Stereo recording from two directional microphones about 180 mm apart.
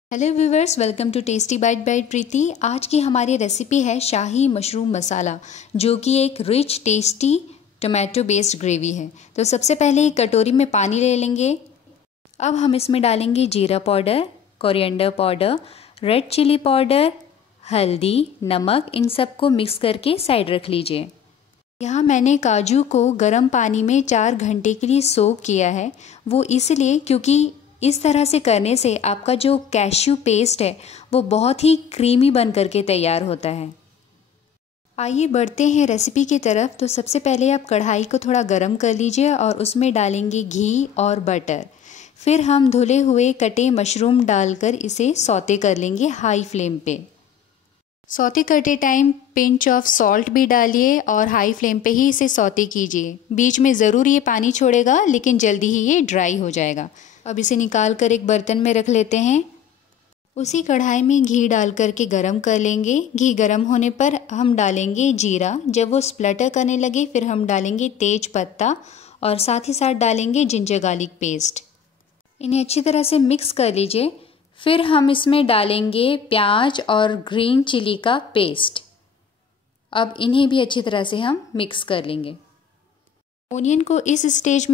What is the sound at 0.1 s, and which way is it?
A woman's voice, 40° left (ahead or behind).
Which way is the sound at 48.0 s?
45° left (ahead or behind).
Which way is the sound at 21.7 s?
40° left (ahead or behind).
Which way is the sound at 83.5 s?
40° left (ahead or behind).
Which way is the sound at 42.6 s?
35° left (ahead or behind).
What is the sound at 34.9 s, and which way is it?
Speech, 40° left (ahead or behind).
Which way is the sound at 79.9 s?
25° left (ahead or behind).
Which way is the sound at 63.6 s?
40° left (ahead or behind).